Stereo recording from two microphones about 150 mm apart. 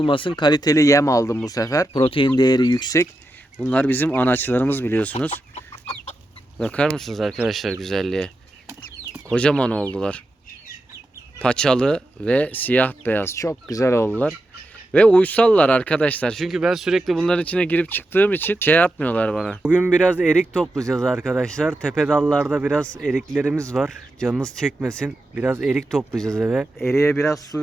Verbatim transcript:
Olmasın, kaliteli yem aldım bu sefer. Protein değeri yüksek. Bunlar bizim anaçlarımız biliyorsunuz. Bakar mısınız arkadaşlar güzelliğe? Kocaman oldular. Paçalı ve siyah beyaz. Çok güzel oldular. Ve uysallar arkadaşlar. Çünkü ben sürekli bunların içine girip çıktığım için şey yapmıyorlar bana. Bugün biraz erik toplayacağız arkadaşlar. Tepe dallarda biraz eriklerimiz var. Canınız çekmesin. Biraz erik toplayacağız eve. Eriğe biraz su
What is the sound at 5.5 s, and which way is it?
Chicken, 40° left (ahead or behind).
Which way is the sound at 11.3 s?
5° left (ahead or behind).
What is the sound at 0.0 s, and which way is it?
Speech, 35° left (ahead or behind).